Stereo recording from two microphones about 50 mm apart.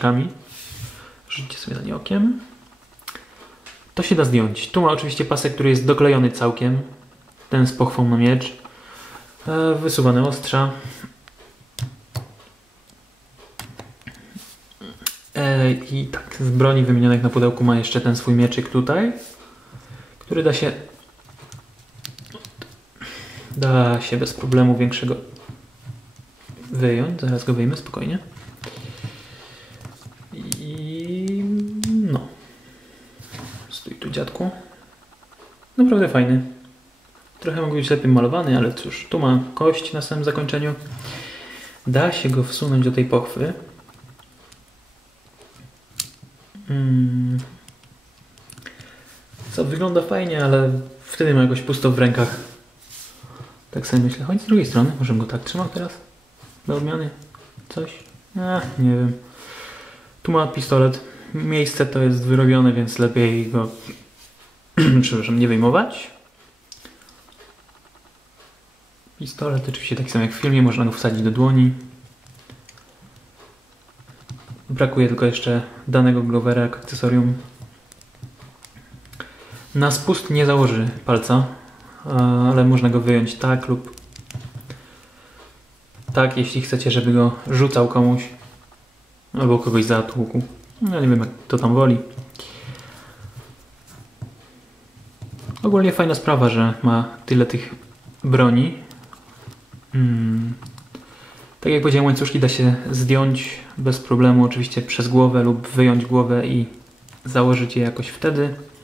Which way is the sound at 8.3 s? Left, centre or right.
Centre.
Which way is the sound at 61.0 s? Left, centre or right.
Centre.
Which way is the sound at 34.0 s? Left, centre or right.
Centre.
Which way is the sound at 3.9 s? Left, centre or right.
Centre.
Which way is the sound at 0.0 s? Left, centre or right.
Right.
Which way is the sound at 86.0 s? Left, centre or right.
Centre.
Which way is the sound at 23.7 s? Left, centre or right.
Centre.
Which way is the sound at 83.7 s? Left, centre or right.
Centre.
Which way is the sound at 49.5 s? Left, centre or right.
Centre.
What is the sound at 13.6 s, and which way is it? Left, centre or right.
Tick-tock, centre.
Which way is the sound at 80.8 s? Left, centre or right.
Centre.